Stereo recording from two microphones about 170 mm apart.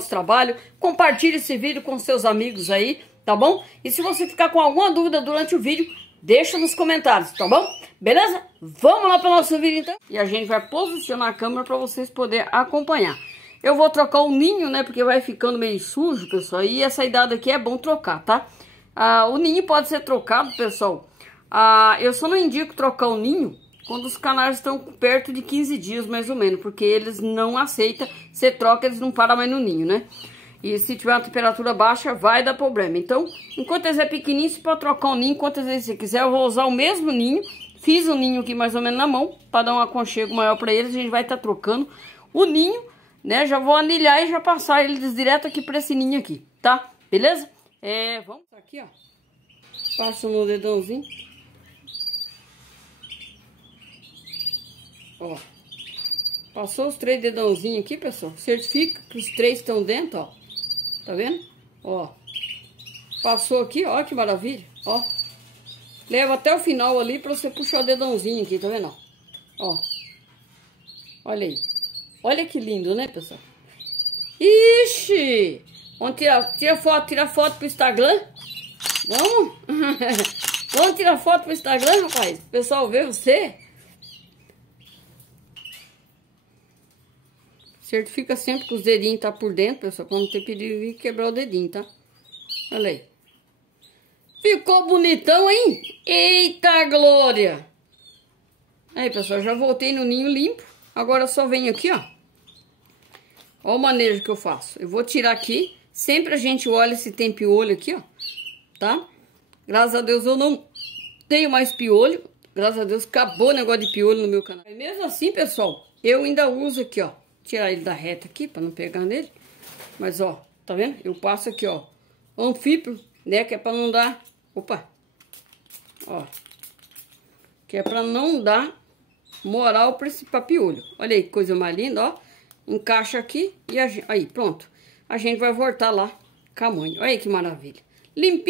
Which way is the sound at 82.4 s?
40° right (ahead or behind).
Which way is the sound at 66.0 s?
40° right (ahead or behind).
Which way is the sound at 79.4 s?
50° right (ahead or behind).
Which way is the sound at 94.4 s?
50° right (ahead or behind).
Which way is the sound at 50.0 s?
40° right (ahead or behind).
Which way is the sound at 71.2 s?
35° right (ahead or behind).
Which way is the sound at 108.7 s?
65° right (ahead or behind).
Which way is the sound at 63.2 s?
45° right (ahead or behind).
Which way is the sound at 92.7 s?
50° right (ahead or behind).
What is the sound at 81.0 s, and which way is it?
Speech, 45° right (ahead or behind).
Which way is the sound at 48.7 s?
45° right (ahead or behind).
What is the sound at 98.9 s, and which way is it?
Speech, 70° right (ahead or behind).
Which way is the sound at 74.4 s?
45° right (ahead or behind).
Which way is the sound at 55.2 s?
45° right (ahead or behind).